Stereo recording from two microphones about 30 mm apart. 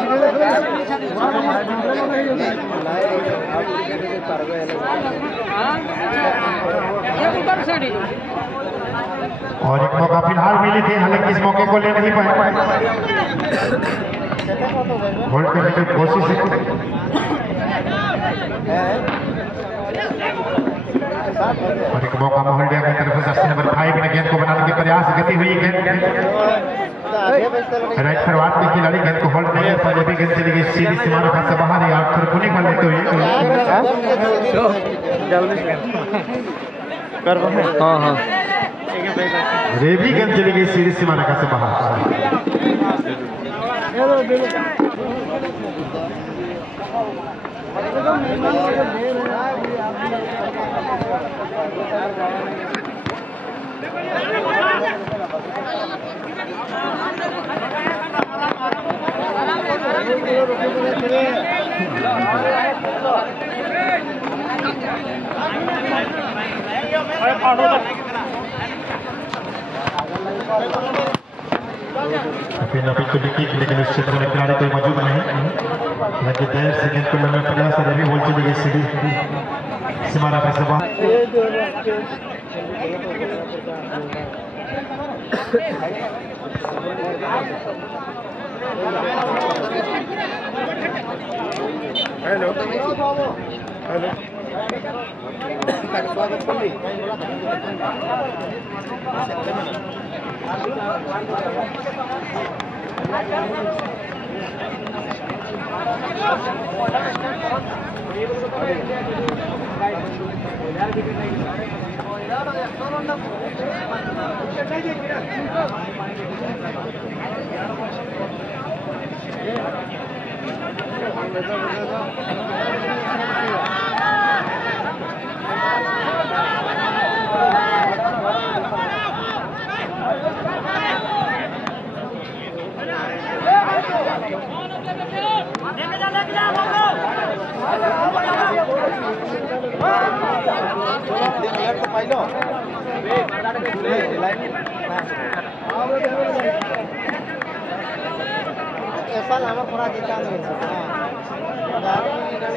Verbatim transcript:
और एक मौका फिलहाल मिली थी, हालांकि इस मौके को ले नहीं पाए। होल्ड करने की कोशिश है। और एक मौका मोहल्डिया की तरफ से जर्सी नंबर फाइव ने गेंद को बनाने के प्रयास गति हुई। गेंद राइट फॉरवर्ड के खिलाड़ी गेंद को होल्ड नहीं कर पाए, जबकि गेंद चली गई सीधी सीमा रेखा से बाहर। या थरकुनी बल लेते हुए हाँ हाँ रेवी गेंद चली गई सीधी सीमा रेखा से बाहर। अभी तो विकेट, लेकिन उस क्षेत्र में खिलाड़ी कोई मौजूद नहीं। हालांकि देर से गेंद को लेने में प्रयास है, भी बोल चली गई सीधी सीमा रेखा से बाहर। हेलो हेलो स्वागत कर ली। ऐसा लामा पूरा जीता नहीं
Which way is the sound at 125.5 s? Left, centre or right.
Left.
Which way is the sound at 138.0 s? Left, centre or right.
Left.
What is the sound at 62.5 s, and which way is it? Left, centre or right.
A man's voice, left.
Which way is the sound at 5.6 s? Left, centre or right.
Left.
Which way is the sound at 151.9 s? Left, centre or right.
Left.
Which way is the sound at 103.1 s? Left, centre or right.
Left.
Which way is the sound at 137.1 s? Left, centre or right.
Left.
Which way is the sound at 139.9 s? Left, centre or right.
Left.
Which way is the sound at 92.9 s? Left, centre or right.
Left.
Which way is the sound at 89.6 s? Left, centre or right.
Left.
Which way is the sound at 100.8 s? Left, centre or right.
Left.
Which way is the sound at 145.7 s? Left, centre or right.
Left.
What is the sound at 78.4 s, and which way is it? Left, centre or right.
A man's voice, left.